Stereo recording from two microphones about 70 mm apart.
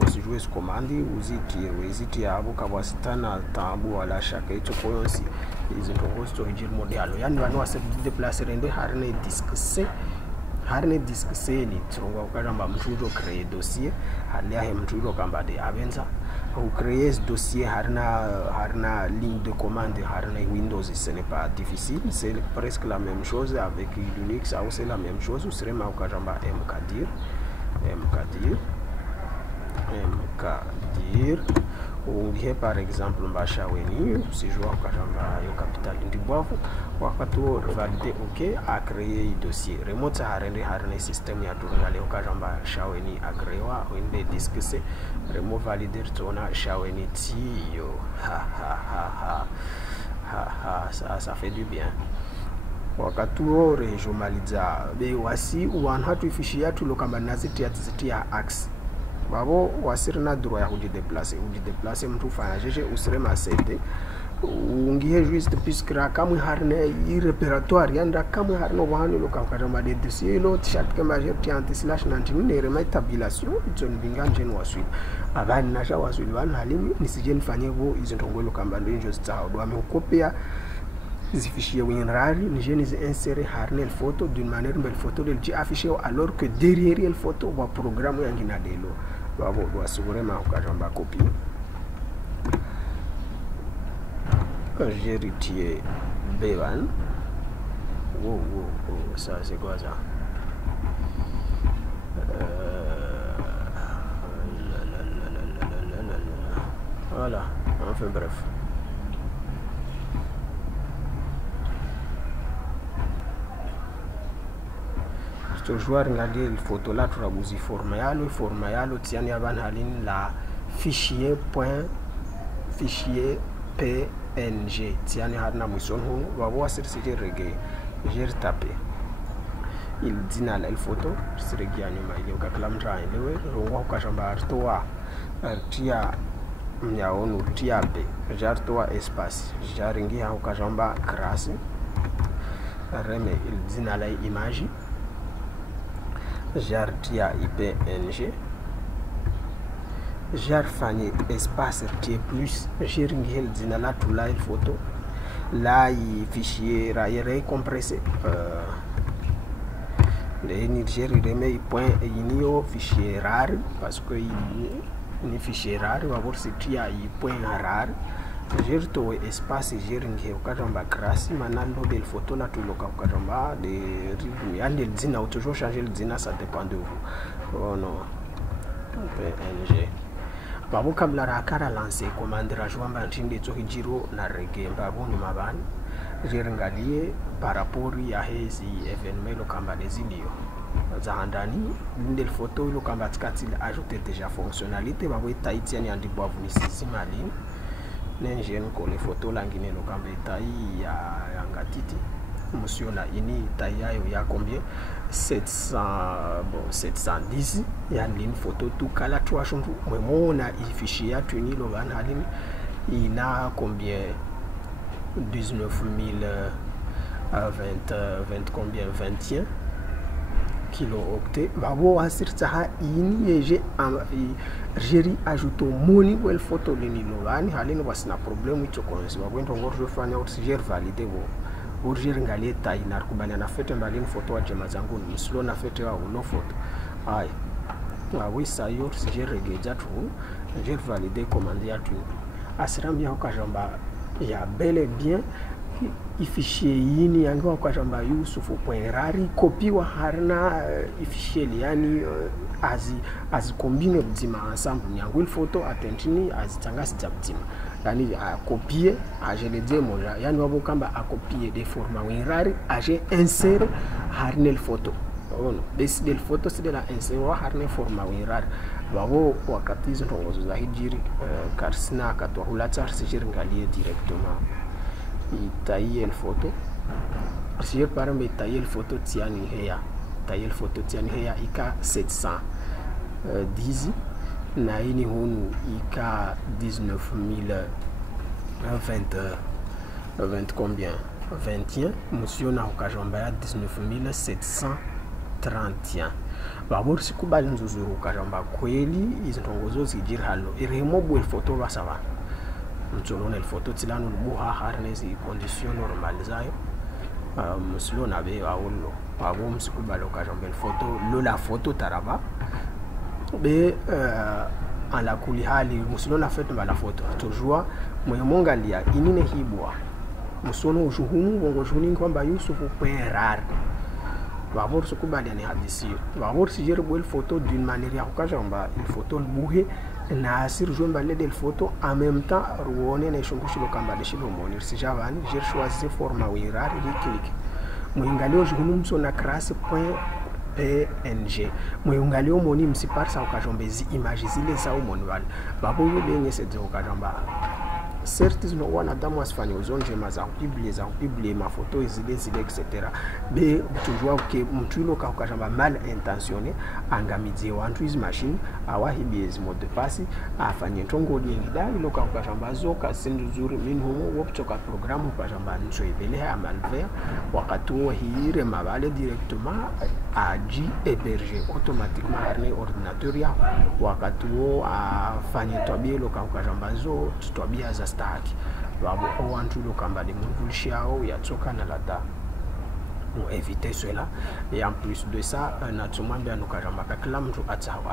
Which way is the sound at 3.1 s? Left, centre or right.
Centre.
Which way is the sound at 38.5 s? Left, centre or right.
Centre.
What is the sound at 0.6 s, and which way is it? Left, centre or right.
Speech, centre.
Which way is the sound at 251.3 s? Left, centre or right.
Centre.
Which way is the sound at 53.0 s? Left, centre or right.
Right.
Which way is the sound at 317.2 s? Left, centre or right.
Centre.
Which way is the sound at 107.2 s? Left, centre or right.
Centre.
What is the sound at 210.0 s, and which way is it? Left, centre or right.
Speech, centre.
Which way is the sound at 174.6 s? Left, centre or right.
Centre.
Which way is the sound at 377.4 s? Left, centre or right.
Centre.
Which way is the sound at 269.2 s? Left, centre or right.
Centre.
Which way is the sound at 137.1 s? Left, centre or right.
Centre.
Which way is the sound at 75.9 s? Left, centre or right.
Centre.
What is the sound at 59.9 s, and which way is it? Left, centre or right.
Speech, centre.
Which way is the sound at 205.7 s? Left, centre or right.
Centre.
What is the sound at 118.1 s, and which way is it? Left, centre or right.
Speech, centre.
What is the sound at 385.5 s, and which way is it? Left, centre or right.
Speech, centre.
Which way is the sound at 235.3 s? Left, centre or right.
Centre.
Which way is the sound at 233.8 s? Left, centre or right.
Centre.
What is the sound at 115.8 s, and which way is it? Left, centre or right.
Speech, centre.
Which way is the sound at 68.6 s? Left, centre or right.
Centre.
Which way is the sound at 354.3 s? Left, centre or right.
Centre.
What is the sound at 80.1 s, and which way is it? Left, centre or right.
Speech, centre.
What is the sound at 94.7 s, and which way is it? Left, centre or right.
Speech, centre.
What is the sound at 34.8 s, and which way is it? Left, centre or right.
Speech, centre.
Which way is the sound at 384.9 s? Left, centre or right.
Centre.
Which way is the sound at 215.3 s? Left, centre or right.
Centre.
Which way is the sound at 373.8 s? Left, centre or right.
Right.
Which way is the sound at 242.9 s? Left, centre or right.
Centre.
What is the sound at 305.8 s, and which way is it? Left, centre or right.
Speech, centre.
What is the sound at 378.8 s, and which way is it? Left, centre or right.
Speech, right.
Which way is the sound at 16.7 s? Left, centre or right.
Centre.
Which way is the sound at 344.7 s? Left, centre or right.
Centre.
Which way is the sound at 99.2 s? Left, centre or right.
Centre.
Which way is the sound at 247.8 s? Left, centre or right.
Centre.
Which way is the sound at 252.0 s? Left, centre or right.
Centre.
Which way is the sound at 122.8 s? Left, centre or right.
Centre.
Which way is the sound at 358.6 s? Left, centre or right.
Centre.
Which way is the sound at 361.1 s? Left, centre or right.
Right.